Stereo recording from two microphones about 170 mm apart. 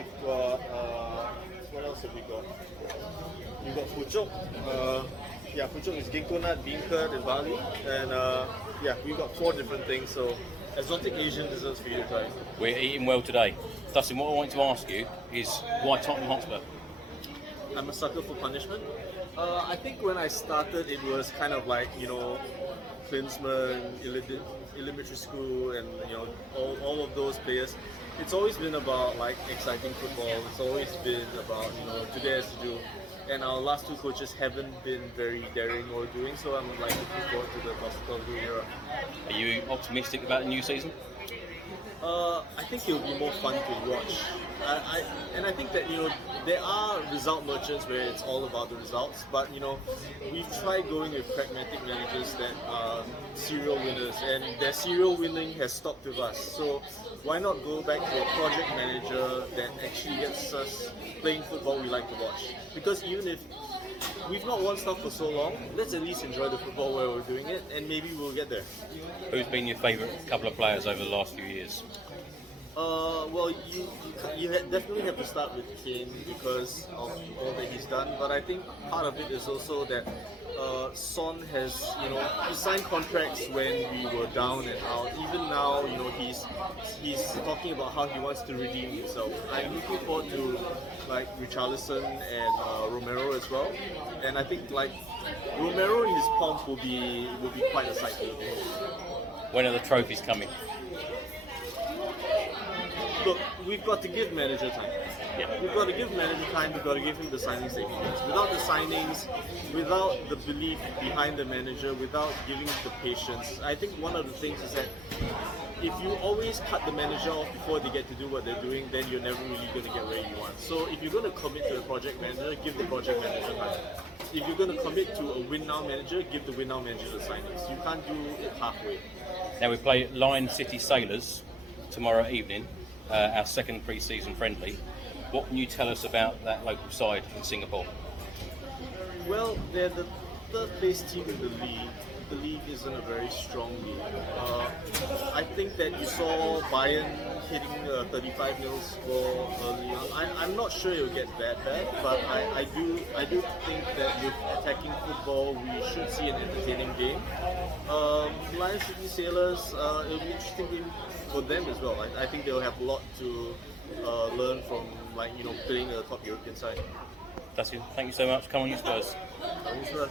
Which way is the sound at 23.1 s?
20° left (ahead or behind).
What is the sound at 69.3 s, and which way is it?
A man's voice, 5° right (ahead or behind).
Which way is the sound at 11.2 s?
30° left (ahead or behind).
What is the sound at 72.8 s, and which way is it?
A man's voice, 30° left (ahead or behind).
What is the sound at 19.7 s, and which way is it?
Speech, 20° left (ahead or behind).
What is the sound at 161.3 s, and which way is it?
Speech, 25° left (ahead or behind).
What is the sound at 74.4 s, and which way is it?
A man's voice, 25° left (ahead or behind).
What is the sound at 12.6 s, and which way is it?
A man's voice, 5° right (ahead or behind).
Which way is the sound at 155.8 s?
25° left (ahead or behind).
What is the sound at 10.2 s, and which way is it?
Speech, 15° left (ahead or behind).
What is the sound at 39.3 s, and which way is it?
Speech, centre (ahead or behind).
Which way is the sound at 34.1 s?
25° left (ahead or behind).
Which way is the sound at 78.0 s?
25° left (ahead or behind).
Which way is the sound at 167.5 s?
10° right (ahead or behind).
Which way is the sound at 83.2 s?
30° left (ahead or behind).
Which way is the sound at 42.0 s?
30° left (ahead or behind).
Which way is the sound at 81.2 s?
25° left (ahead or behind).